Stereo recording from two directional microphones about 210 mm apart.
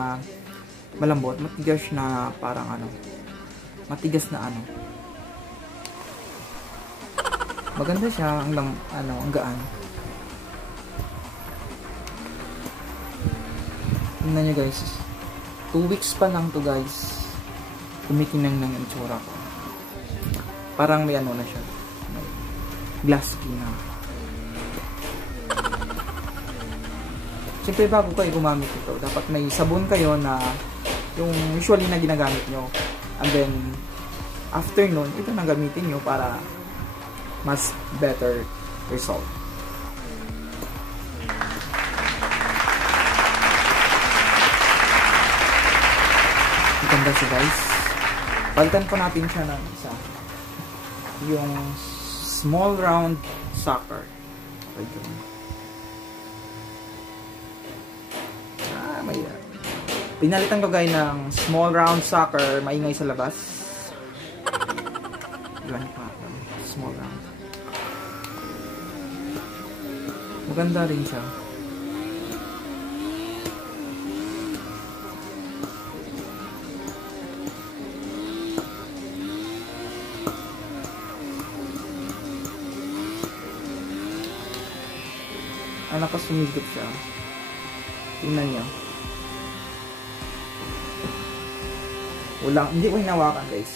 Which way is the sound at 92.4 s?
10° right (ahead or behind).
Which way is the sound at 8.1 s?
10° right (ahead or behind).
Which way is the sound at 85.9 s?
10° right (ahead or behind).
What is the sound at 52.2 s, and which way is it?
Speech, 15° right (ahead or behind).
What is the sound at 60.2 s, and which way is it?
Speech, 10° right (ahead or behind).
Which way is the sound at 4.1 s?
10° right (ahead or behind).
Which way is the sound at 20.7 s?
10° right (ahead or behind).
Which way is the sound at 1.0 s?
10° right (ahead or behind).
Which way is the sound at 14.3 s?
15° right (ahead or behind).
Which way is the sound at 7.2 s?
Centre (ahead or behind).